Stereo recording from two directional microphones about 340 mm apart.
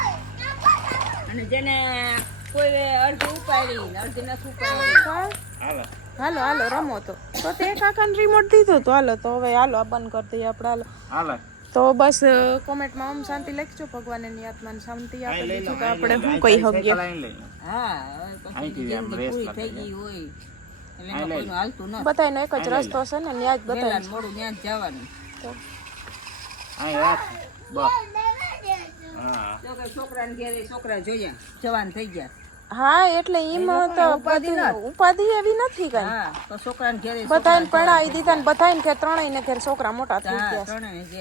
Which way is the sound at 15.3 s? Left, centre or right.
Centre.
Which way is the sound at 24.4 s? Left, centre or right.
Left.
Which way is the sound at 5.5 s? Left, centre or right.
Right.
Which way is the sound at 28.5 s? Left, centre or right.
Right.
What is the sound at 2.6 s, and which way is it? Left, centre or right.
Speech, right.